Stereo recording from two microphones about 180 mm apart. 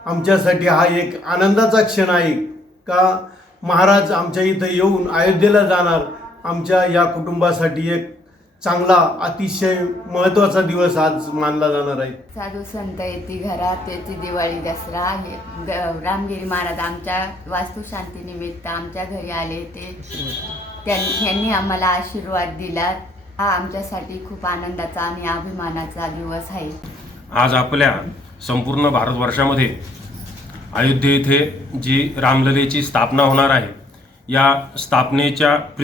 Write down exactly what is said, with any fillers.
आमच्यासाठी हा एक आनंदाचा क्षण आहे का महाराज आमच्या इथं येऊन अयोध्येला जाणार. आमच्या या कुटुंबासाठी एक चांगला अतिशय महत्त्वाचा दिवस आज मानला जाणार आहे. साधू संत येते घरात, येते दिवाळी दसरा. रामगिरी महाराज आमच्या वास्तुशांतीनिमित्त आमच्या घरी आले ते त्यांनी आम्हाला आशीर्वाद दिला. हा आमच्यासाठी खूप आनंदाचा आणि अभिमानाचा दिवस आहे. आज आपल्या संपूर्ण भारतवर्षामध्ये अयोध्ये येथे जी रामललेची स्थापना होणार आहे, या स्थापनेच्या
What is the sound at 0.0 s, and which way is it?
A man's voice, 5° right (ahead or behind).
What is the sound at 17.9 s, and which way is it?
A man's voice, 15° left (ahead or behind).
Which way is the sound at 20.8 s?
15° left (ahead or behind).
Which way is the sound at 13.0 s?
15° left (ahead or behind).